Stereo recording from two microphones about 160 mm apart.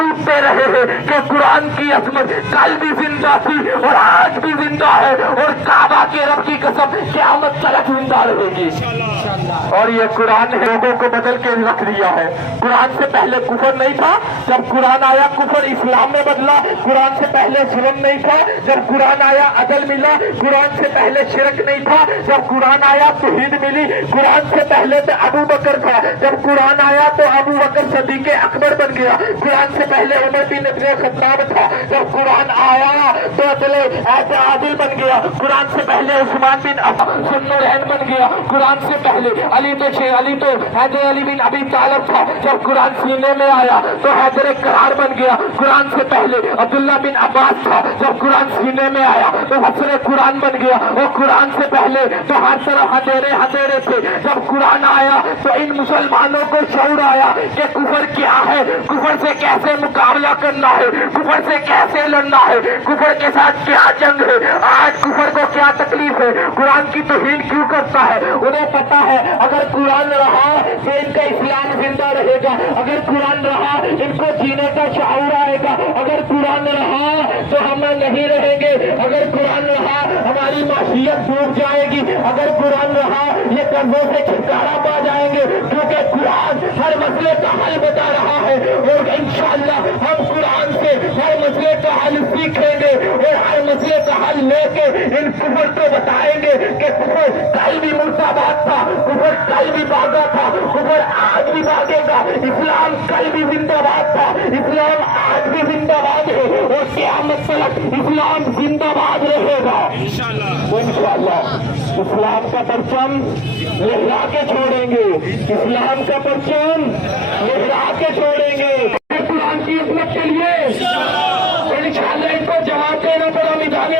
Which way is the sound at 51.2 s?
30° left (ahead or behind).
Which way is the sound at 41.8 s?
35° left (ahead or behind).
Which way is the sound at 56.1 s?
20° left (ahead or behind).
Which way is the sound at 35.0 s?
40° right (ahead or behind).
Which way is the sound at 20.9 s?
75° right (ahead or behind).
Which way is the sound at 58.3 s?
20° left (ahead or behind).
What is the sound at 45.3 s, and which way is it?
A man's voice, 30° left (ahead or behind).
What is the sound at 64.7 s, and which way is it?
A man's voice, 10° left (ahead or behind).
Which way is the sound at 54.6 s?
35° left (ahead or behind).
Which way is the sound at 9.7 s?
15° left (ahead or behind).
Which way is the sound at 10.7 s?
10° right (ahead or behind).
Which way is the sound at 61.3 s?
15° left (ahead or behind).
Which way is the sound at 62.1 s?
15° left (ahead or behind).